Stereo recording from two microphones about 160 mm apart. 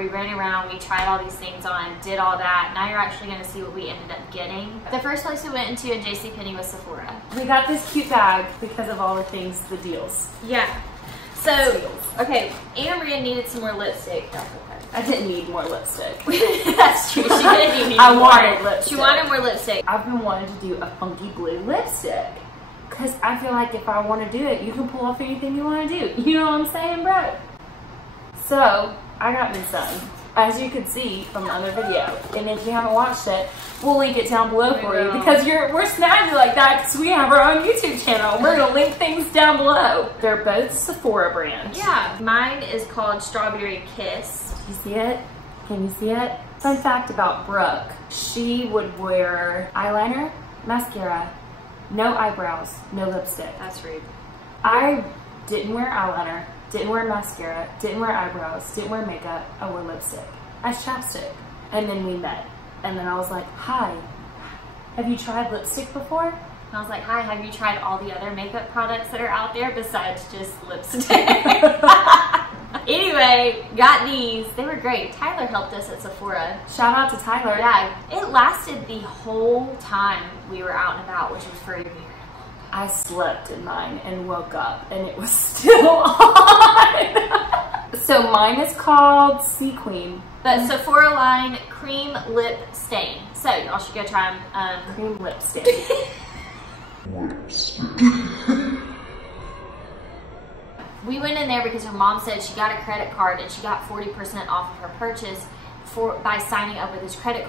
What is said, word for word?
We ran around, we tried all these things on, did all that. Now you're actually gonna see what we ended up getting. The first place we went into in JCPenney was Sephora. We got this cute bag because of all the things, the deals. Yeah. So, okay, Anna Maria needed some more lipstick. That's okay. I didn't need more lipstick. That's true, she didn't need I more. wanted lipstick. She wanted more lipstick. I've been wanting to do a funky blue lipstick. Because I feel like if I want to do it, you can pull off anything you want to do. You know what I'm saying, bro? So, I got this done, as you could see from the other video. And if you haven't watched it, we'll link it down below for you. Because you're, we're snazzy like that because we have our own YouTube channel. We're going to link things down below. They're both Sephora brands. Yeah. Mine is called Strawberry Kiss. Do you see it? Can you see it? Fun fact about Brooke. She would wear eyeliner, mascara, no eyebrows, no lipstick. That's rude. I didn't wear eyeliner. Didn't wear mascara, didn't wear eyebrows, didn't wear makeup, I wore lipstick. I chapstick. And then we met. And then I was like, hi, have you tried lipstick before? And I was like, hi, have you tried all the other makeup products that are out there besides just lipstick? Anyway, got these. They were great. Tyler helped us at Sephora. Shout out to Tyler. Yeah, it lasted the whole time we were out and about, which was very weird. I slept in mine and woke up and it was still on. So mine is called Sea Queen. The Sephora line Cream Lip Stain. So y'all should go try them. Um, cream Lip Stain. We went in there because her mom said she got a credit card and she got forty percent off of her purchase for by signing up with this credit card.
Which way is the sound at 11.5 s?
Centre (ahead or behind).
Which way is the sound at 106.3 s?
Centre (ahead or behind).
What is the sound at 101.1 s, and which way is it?
A woman's voice, 5° left (ahead or behind).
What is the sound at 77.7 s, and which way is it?
A woman's voice, 5° left (ahead or behind).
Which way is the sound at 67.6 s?
Centre (ahead or behind).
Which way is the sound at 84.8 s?
15° left (ahead or behind).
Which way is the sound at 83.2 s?
10° left (ahead or behind).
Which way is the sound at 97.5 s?
90° right.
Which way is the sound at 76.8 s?
15° left (ahead or behind).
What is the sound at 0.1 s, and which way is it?
A woman's voice, 5° right (ahead or behind).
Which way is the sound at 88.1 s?
15° left (ahead or behind).